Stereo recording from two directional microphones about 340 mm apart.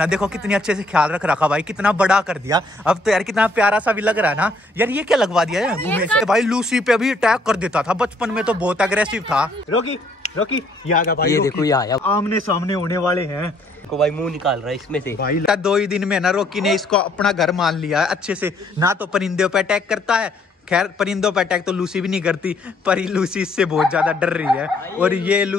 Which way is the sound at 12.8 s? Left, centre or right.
Centre.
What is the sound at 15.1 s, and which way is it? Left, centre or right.
Speech, left.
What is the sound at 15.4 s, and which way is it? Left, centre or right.
Speech, centre.